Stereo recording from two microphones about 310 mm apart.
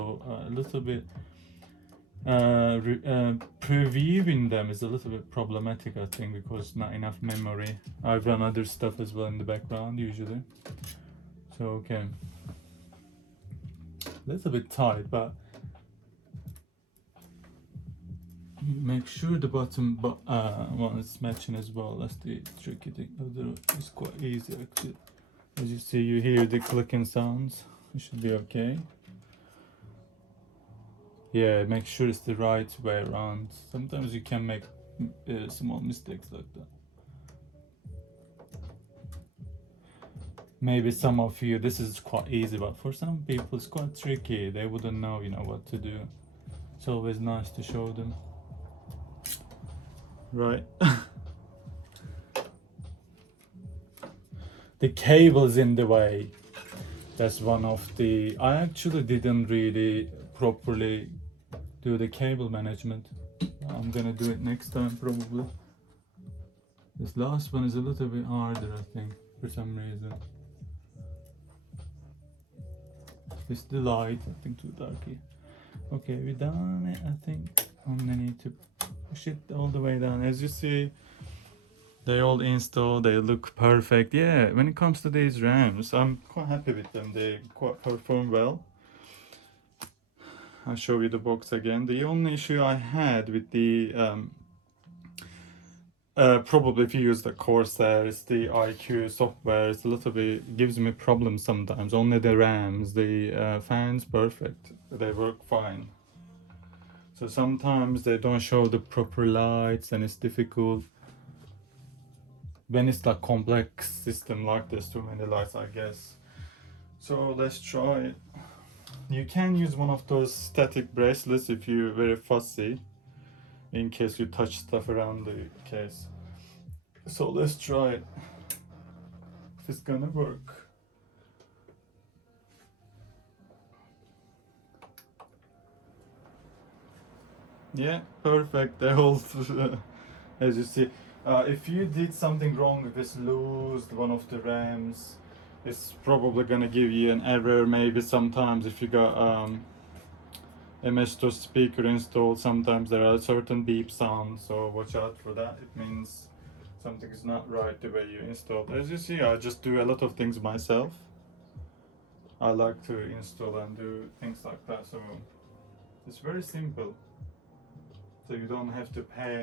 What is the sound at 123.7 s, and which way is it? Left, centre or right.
Speech, right.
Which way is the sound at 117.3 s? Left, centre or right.
Right.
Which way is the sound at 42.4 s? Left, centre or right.
Right.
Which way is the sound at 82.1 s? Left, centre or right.
Centre.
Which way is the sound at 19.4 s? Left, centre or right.
Centre.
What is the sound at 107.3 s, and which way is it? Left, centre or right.
Speech, right.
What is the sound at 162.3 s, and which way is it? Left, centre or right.
Speech, right.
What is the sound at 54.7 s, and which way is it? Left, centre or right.
Speech, centre.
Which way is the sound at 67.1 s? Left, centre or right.
Centre.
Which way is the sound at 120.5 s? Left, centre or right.
Right.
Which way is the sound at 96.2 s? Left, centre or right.
Right.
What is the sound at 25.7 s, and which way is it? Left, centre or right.
Speech, right.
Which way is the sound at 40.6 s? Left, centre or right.
Right.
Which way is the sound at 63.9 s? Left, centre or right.
Centre.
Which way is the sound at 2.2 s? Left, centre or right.
Right.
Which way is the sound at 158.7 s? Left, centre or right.
Right.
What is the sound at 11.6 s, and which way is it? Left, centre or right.
Speech, right.